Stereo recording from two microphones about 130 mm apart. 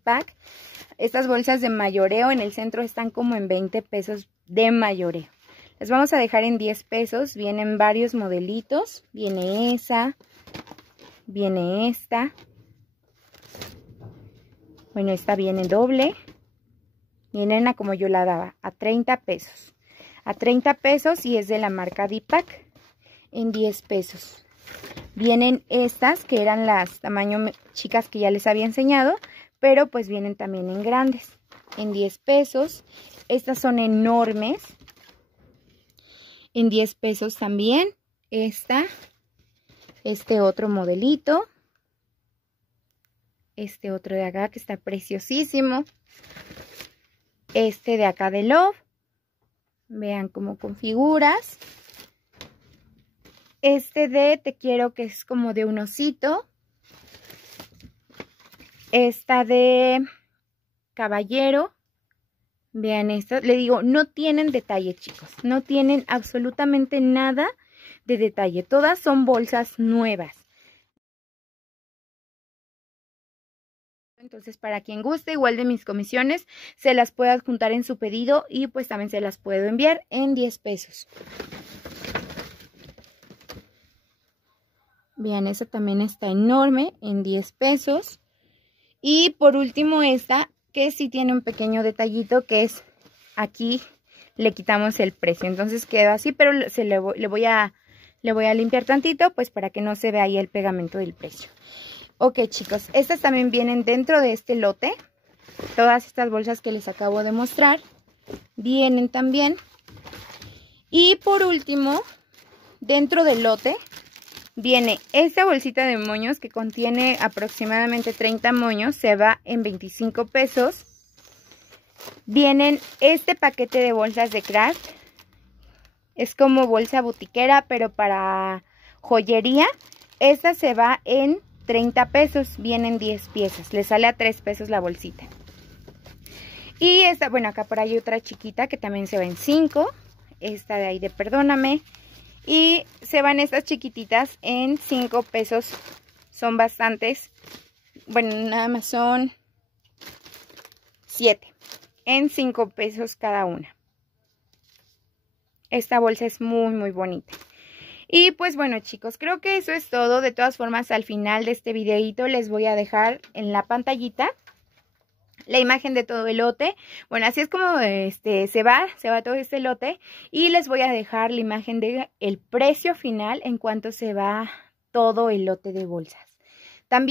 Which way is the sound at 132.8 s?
15° right (ahead or behind).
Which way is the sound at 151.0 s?
30° right (ahead or behind).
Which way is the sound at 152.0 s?
15° right (ahead or behind).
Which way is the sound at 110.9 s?
35° right (ahead or behind).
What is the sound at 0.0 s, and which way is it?
Speech, 20° right (ahead or behind).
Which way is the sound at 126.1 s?
10° right (ahead or behind).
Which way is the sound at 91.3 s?
30° right (ahead or behind).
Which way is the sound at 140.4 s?
15° right (ahead or behind).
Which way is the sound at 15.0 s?
15° right (ahead or behind).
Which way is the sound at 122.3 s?
15° right (ahead or behind).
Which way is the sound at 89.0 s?
60° right (ahead or behind).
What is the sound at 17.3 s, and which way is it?
Speech, 20° right (ahead or behind).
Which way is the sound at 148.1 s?
25° right (ahead or behind).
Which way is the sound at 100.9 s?
25° right (ahead or behind).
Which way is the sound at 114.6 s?
10° right (ahead or behind).